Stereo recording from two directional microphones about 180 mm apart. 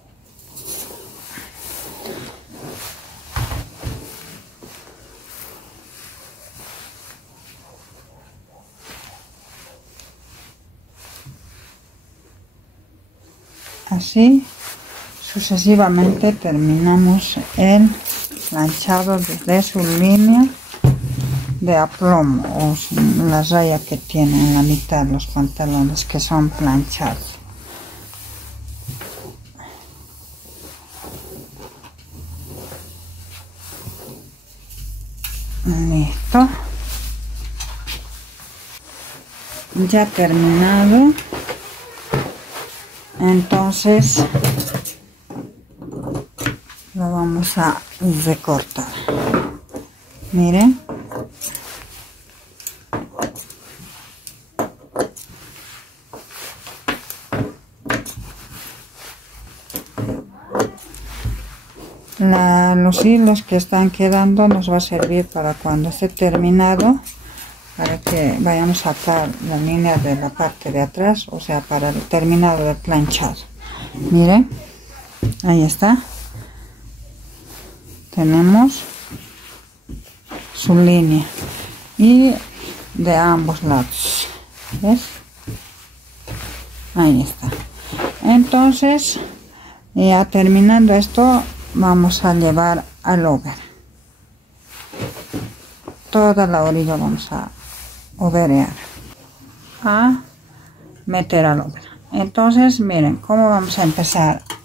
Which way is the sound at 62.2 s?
40° right (ahead or behind).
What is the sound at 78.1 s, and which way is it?
Speech, 15° right (ahead or behind).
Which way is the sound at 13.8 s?
35° right (ahead or behind).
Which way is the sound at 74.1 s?
20° right (ahead or behind).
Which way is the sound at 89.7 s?
30° right (ahead or behind).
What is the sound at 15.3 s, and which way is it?
Speech, 20° right (ahead or behind).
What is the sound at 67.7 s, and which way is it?
Speech, 55° right (ahead or behind).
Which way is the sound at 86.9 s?
30° right (ahead or behind).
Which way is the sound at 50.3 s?
40° right (ahead or behind).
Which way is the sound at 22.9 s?
20° right (ahead or behind).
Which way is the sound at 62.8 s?
40° right (ahead or behind).